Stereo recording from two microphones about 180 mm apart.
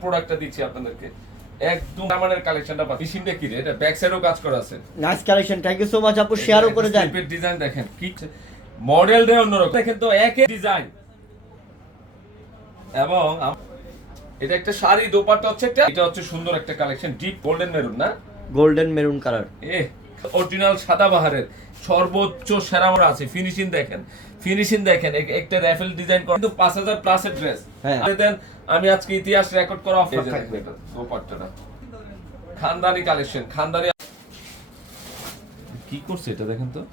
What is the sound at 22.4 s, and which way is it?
Speech, 30° right (ahead or behind).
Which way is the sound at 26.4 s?
45° right (ahead or behind).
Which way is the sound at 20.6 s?
55° right (ahead or behind).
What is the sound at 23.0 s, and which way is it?
Speech, 55° right (ahead or behind).